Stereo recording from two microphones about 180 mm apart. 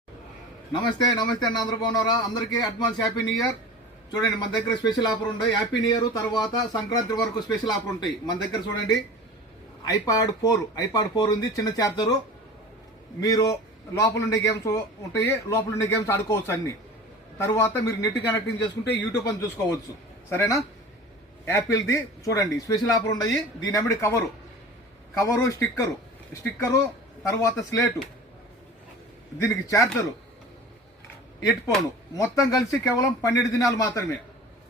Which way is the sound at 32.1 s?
20° left (ahead or behind).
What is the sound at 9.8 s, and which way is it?
Speech, 20° left (ahead or behind).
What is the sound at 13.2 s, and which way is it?
A man's voice, 20° left (ahead or behind).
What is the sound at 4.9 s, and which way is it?
Speech, 25° left (ahead or behind).